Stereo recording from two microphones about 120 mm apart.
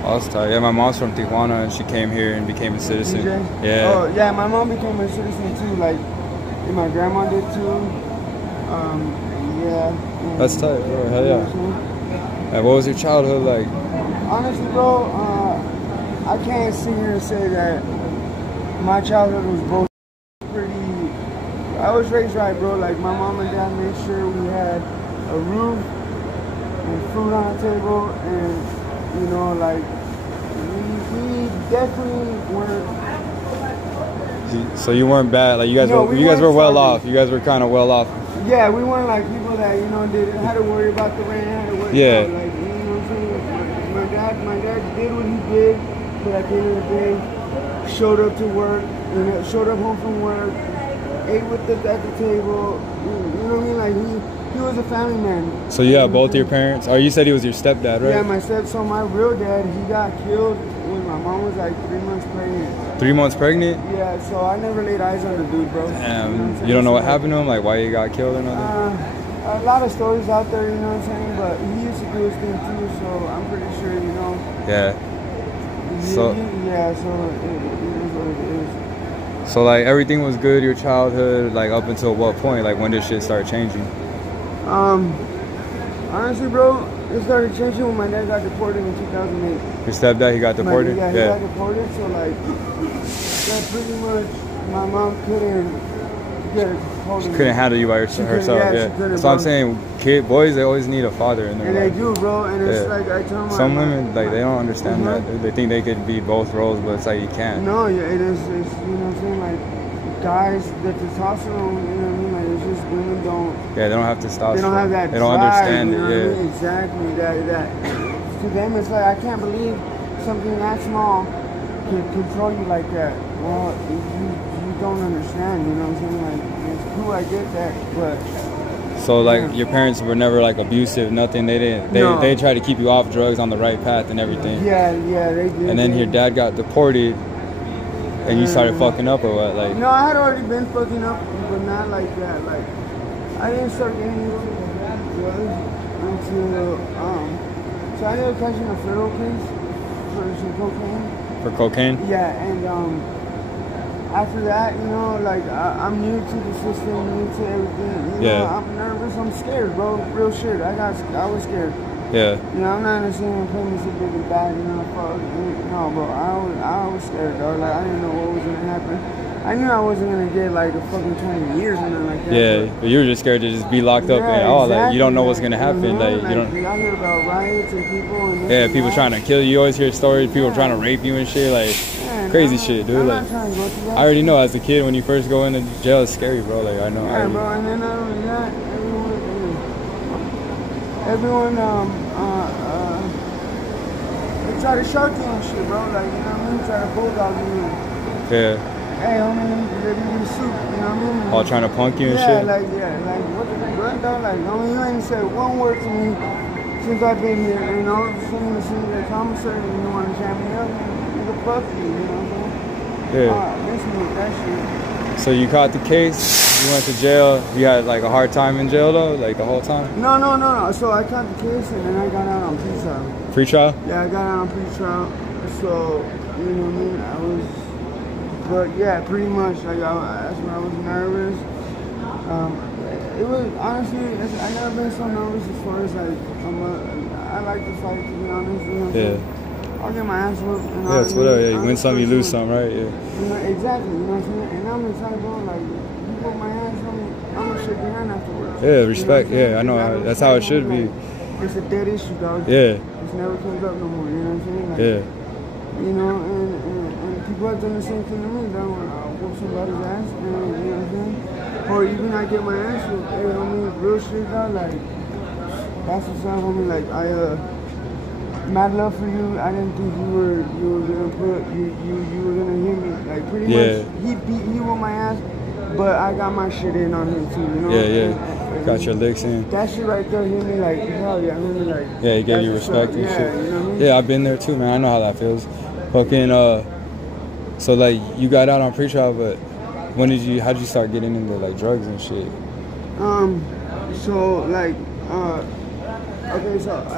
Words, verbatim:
All-Star. Yeah, my mom's from Tijuana, and she came here and became a citizen. D J? Yeah. Oh, yeah, my mom became a citizen too. Like, and my grandma did too. Um, yeah. That's tight, bro. Hell yeah. And what was your childhood like? Honestly, bro, uh, I can't sit here and say that my childhood was both pretty. I was raised right, bro. Like, my mom and dad made sure we had a roof and food on the table, and you know, like, we, we definitely weren't. So you weren't bad, like you guys no, were. We you guys were well off. You guys were kind of well off. Yeah, we weren't like people that you know didn't had to worry about the rent, had to worry yeah. about like you know what I'm saying. My dad, my dad did what he did, but at the end of the day, showed up to work, you know, showed up home from work, ate with us at the table. You know what I mean? Like he. He was a family man. So you have both your parents? Or you said he was your stepdad, right? Yeah, my step. So my real dad, he got killed when my mom was like three months pregnant. Three months pregnant? Yeah. So I never laid eyes on the dude, bro. Damn. You, know you don't know what happened to him? Like why he got killed or nothing? Uh, a lot of stories out there, you know what I'm saying? But he used to do his thing too, so I'm pretty sure, you know. Yeah. He, so. He, yeah. So it, it is what it is. So like everything was good your childhood, like up until what point? Like when did shit start changing? Um, honestly, bro, it started changing when my dad got deported in two thousand eight. Your stepdad, he got deported? My, yeah, he yeah. got deported, so like, that pretty much, my mom couldn't get a hold of She couldn't me. handle you by herself, yeah. yeah. That's what I'm saying, kid, boys, they always need a father in their and life. And they do, bro, and it's yeah. like, I tell my Some women, like, they don't understand mm-hmm. that. They think they could be both roles, but it's like, you can't. No, yeah, it is, it's, you know what I'm saying, like, guys, the testosterone, you know what I mean? Like, it's just women don't. Yeah, they don't have testosterone. They don't have that. They don't drive, understand you know it. Yeah, I mean? Exactly. That that to them, it's like I can't believe something that small can control you like that. Well, you you don't understand. You know what I'm saying? Like, it's cool, I get that, but. So like yeah. your parents were never like abusive, nothing. They didn't. They no. they tried to keep you off drugs, on the right path, and everything. Yeah, yeah, they did. And then your dad got deported. And you started fucking up or what? Like no, I had already been fucking up, but not like that. Like I didn't start getting into drugs until um. So I ended up catching a federal case for some cocaine. For cocaine? Yeah, and um. After that, you know, like I, I'm new to the system, new to everything. You yeah. know, I'm nervous. I'm scared, bro. Real shit. I got. I was scared. Yeah. You know, I'm not understanding playing this big and bad, you know, fuck. No, bro, I was, I was scared, dog. Like, I didn't know what was gonna happen. I knew I wasn't gonna get like a fucking twenty years or nothing like that. Yeah, but you were just scared to just be locked yeah, up and all exactly. like you don't know what's gonna happen. Mm-hmm. Like, you don't. I hear about riots and people. And yeah, and people that. trying to kill you. You always hear stories. People yeah. trying to rape you and shit. Like yeah, crazy no, shit, dude. I'm like, not trying to go through that I already shit. know as a kid when you first go into jail, it's scary, bro. Like I know. Yeah, I bro. And then not only that, everyone, everyone, um, uh, uh, they try to shark you and shit, bro. Like you know what I mean? Try to bulldog you. Yeah. Hey, homie, let me get soup, you know what I mean? All trying to punk you and yeah, shit? Like, yeah, like, what the fuck, dog? Like, homie, you ain't said one word to me since I've been here, you know? Sitting the city of commissary, and you want to jam me up, nigga, fuck you, you know what I'm saying? Yeah. Uh, listen with that shit. So you caught the case, you went to jail, you had, like, a hard time in jail, though, like, the whole time? No, no, no, no. So I caught the case, and then I got out on pre-trial. Pre-trial? Yeah, I got out on pre-trial. So, you know what I mean? I was... But yeah, pretty much, like, I, that's when I was nervous. Um, it was, honestly, I never been so nervous as far as, like, I'm a, I like to fight, to be honest. You know, yeah. So I'll get my ass whooped. You know yeah, that's what I mean? Yeah, you win some, you lose some, right? Yeah. You know, exactly, you know what I'm saying? And I'm the type of, like, you put my hands on me, I'm going to shake your hand afterwards. Yeah, respect, you know yeah, I know, how, that's how it should be. Like, it's a dead issue, dog. Yeah. It never comes up no more, you know what I'm saying? Like, yeah. You know, and, and people have done the same thing to me. They don't uh, whoop somebody's ass, and, you know what I'm saying? Or even I get my ass whooped. Hey, I mean, real shit, dog. Like, that's what's up, homie. Like, I, uh, mad love for you. I didn't think you were, you were gonna put, you, you, you were gonna hit me. Like, pretty yeah. much, he beat me with my ass, but I got my shit in on him too, you know? Yeah, yeah. Like, got your licks in. That shit right there hit me like, hell yeah, I mean, like. Yeah, he gave you respect and yeah, shit. You know what I mean? Yeah, I've been there too, man. I know how that feels. Fucking, uh, so like you got out on pre-trial, but when did you, how did you start getting into like drugs and shit? Um, so like, uh, okay, so. I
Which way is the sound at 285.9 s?
85° left.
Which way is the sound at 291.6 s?
45° left (ahead or behind).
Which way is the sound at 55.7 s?
80° left.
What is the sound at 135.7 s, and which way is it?
A man's voice, 55° left (ahead or behind).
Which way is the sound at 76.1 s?
50° left (ahead or behind).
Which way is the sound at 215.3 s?
50° left (ahead or behind).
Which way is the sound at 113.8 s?
30° left (ahead or behind).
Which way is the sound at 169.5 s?
15° left (ahead or behind).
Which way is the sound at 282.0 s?
60° left (ahead or behind).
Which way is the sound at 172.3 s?
55° left (ahead or behind).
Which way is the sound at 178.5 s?
45° left (ahead or behind).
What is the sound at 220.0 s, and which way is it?
Speech, 15° left (ahead or behind).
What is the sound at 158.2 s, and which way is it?
Speech, 80° left.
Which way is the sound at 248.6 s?
90° left.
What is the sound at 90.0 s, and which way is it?
Speech, 30° left (ahead or behind).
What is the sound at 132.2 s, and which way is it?
Speech, 70° left (ahead or behind).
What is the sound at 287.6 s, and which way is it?
Speech, 70° left (ahead or behind).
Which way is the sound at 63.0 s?
40° left (ahead or behind).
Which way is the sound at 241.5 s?
90° left.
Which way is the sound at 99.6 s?
30° left (ahead or behind).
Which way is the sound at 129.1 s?
50° left (ahead or behind).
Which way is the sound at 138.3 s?
40° left (ahead or behind).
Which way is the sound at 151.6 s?
50° left (ahead or behind).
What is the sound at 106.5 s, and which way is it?
Speech, 15° left (ahead or behind).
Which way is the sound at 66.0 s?
50° left (ahead or behind).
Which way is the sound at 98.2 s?
20° left (ahead or behind).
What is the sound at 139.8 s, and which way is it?
Speech, 20° left (ahead or behind).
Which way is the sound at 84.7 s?
10° left (ahead or behind).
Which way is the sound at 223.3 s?
80° left.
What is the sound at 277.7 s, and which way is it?
Speech, 65° left (ahead or behind).